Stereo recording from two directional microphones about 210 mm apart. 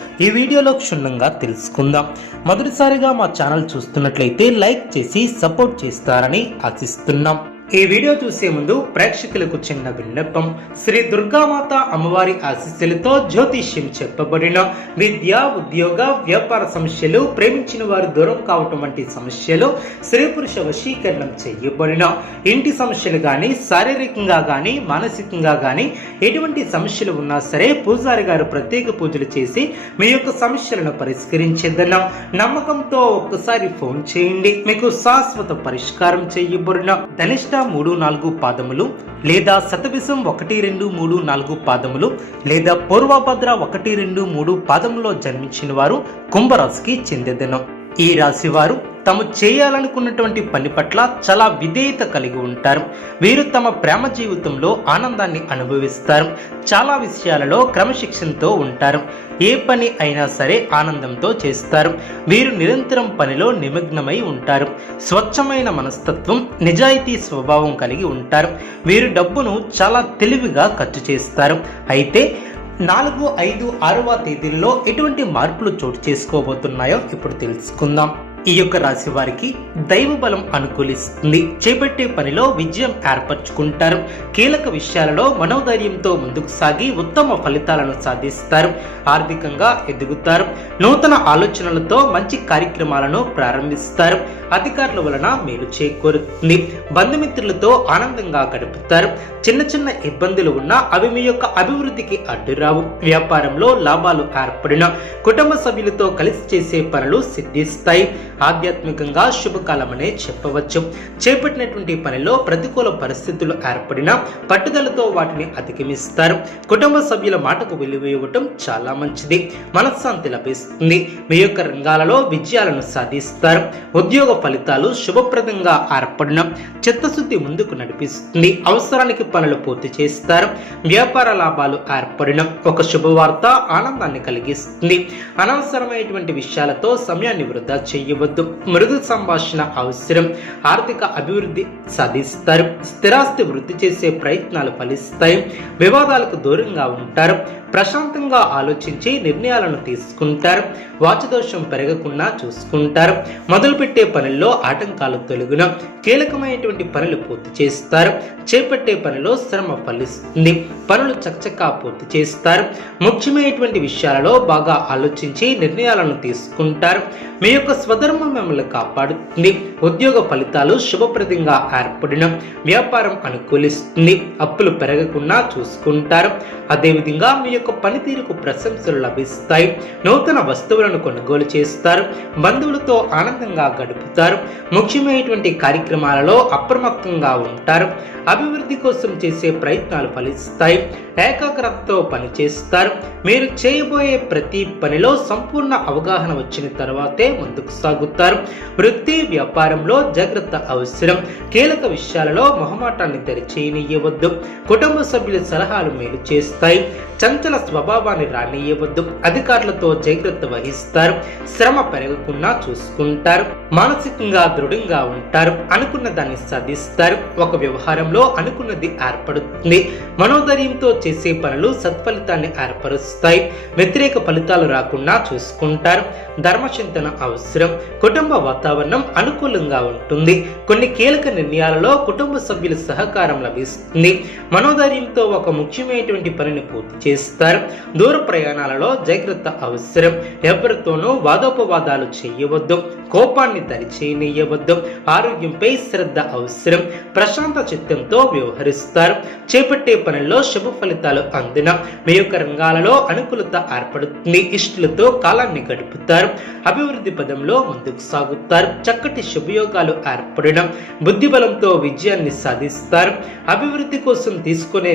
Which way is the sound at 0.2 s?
15° left (ahead or behind).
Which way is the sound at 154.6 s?
Centre (ahead or behind).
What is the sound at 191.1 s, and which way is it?
Speech, 5° left (ahead or behind).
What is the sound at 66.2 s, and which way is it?
Speech, 5° left (ahead or behind).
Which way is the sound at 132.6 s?
5° left (ahead or behind).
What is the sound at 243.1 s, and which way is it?
A man's voice, 5° left (ahead or behind).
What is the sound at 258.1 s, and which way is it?
A man's voice, 5° left (ahead or behind).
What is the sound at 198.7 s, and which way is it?
A man's voice, 5° left (ahead or behind).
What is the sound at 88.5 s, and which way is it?
A man's voice, 10° left (ahead or behind).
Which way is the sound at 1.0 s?
35° left (ahead or behind).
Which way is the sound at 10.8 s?
5° left (ahead or behind).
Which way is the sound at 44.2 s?
10° left (ahead or behind).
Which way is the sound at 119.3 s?
Centre (ahead or behind).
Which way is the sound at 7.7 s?
10° left (ahead or behind).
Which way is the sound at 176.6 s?
5° left (ahead or behind).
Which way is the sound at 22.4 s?
10° left (ahead or behind).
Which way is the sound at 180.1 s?
5° left (ahead or behind).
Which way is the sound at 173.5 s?
5° left (ahead or behind).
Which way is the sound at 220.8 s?
Centre (ahead or behind).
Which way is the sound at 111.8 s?
Centre (ahead or behind).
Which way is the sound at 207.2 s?
5° left (ahead or behind).